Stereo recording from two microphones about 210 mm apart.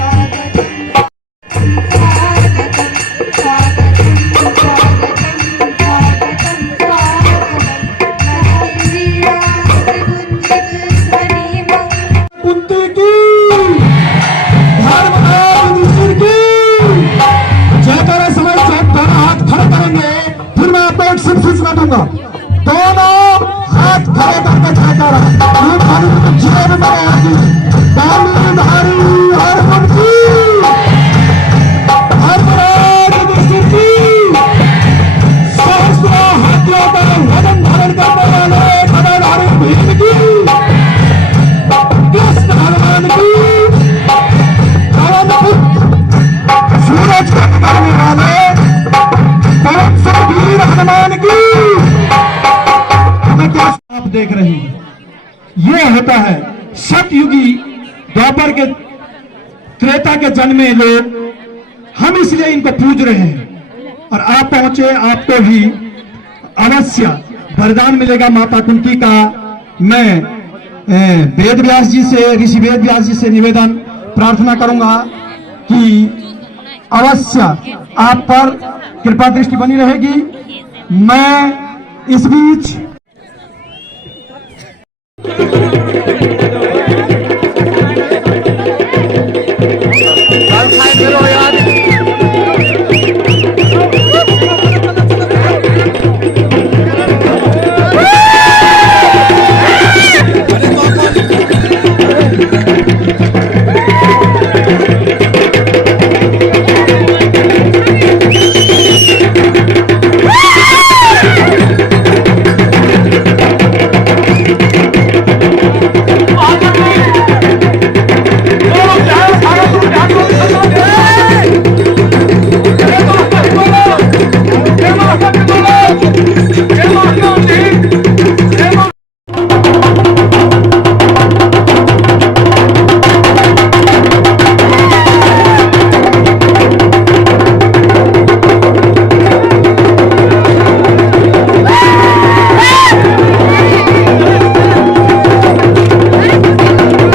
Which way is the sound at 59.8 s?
70° left (ahead or behind).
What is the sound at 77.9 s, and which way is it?
A man's voice, 10° left (ahead or behind).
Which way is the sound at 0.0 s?
40° left (ahead or behind).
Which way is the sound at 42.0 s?
25° left (ahead or behind).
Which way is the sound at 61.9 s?
75° left (ahead or behind).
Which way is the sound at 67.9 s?
70° left (ahead or behind).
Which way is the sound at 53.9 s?
55° left (ahead or behind).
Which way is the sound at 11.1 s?
40° left (ahead or behind).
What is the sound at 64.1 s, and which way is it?
A man's voice, 75° left (ahead or behind).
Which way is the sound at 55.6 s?
60° left (ahead or behind).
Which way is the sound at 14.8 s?
25° left (ahead or behind).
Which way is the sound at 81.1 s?
10° right (ahead or behind).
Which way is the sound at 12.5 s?
25° left (ahead or behind).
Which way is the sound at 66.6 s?
60° left (ahead or behind).